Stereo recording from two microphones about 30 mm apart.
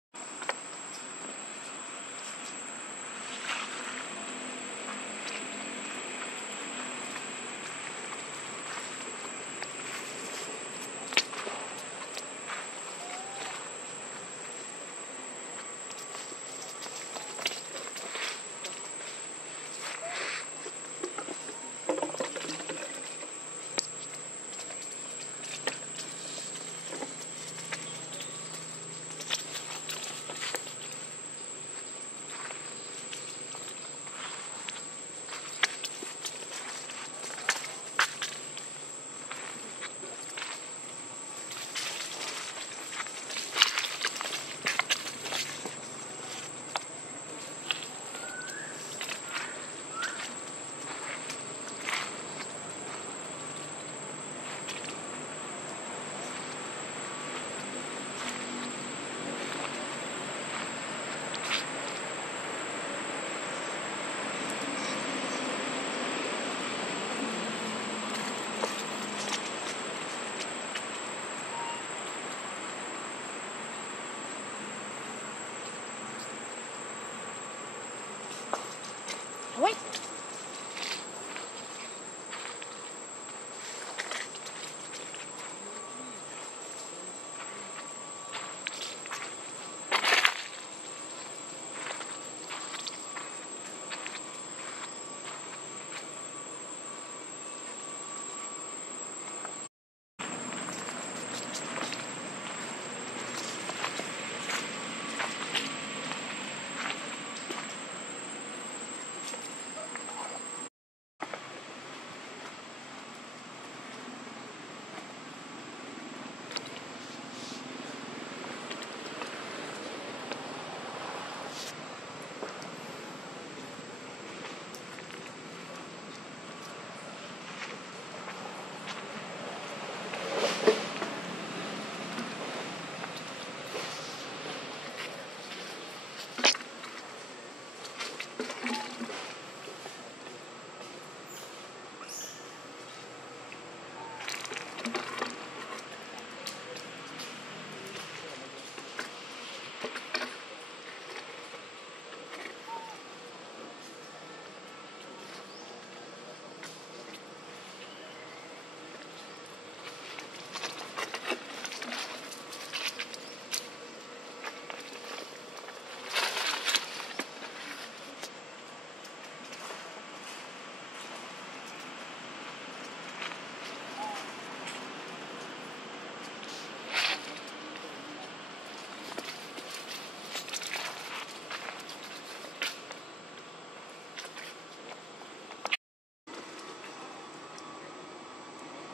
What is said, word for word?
Wait.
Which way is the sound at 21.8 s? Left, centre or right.
Centre.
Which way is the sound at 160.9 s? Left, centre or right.
Centre.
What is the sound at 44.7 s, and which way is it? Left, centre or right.
Walk, right.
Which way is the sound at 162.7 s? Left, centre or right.
Right.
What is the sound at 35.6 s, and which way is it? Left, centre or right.
Clip-clop, centre.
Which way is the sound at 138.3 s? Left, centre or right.
Centre.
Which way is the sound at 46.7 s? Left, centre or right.
Centre.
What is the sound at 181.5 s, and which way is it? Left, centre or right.
Clip-clop, right.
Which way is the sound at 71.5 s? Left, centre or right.
Left.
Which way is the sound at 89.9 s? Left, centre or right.
Left.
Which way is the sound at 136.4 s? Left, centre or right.
Centre.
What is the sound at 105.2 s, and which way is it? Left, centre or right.
Vehicle, centre.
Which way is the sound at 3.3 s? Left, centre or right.
Centre.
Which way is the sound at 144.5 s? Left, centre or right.
Centre.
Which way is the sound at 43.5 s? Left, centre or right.
Centre.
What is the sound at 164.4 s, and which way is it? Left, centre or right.
Vehicle, right.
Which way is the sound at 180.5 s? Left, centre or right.
Right.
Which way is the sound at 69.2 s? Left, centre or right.
Centre.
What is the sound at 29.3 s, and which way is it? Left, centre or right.
Clip-clop, left.